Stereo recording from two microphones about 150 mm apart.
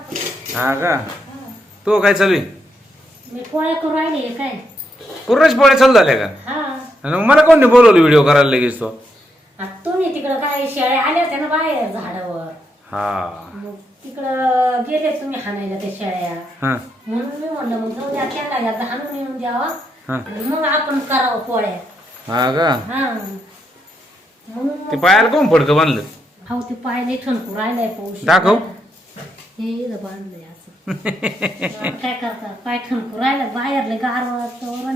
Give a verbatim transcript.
हा का तो काय चालू आहे? मी पोळ्या करू राहिले काय पूर्णच पोळ्या चालू झाल्या का? हा मला कोणी बोलवलं व्हिडिओ करायला लगेच? तो तुम्ही तिकडं काय शेळ्या आल्या होत्या ना बाहेर झाडावर, हा तिकडं गेले तुम्ही हाणायला त्या शेळ्या, म्हणून मी म्हणलं मग जाऊ द्या त्याला हाणून येऊन द्यावा मग आपण करावं पोळ्या. हा का? हा मग ते पायाला कोण फडकं बांधलं? हो ते पाय ठणकू राहिलाय पाऊस. दाखव हे बांधलंय असं काय करतात पाय ठणकू राहिला बाहेरले गार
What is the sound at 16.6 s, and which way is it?
Speech, 15° right (ahead or behind).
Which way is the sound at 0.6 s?
15° right (ahead or behind).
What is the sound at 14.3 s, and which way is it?
Speech, 15° right (ahead or behind).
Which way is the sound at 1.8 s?
5° right (ahead or behind).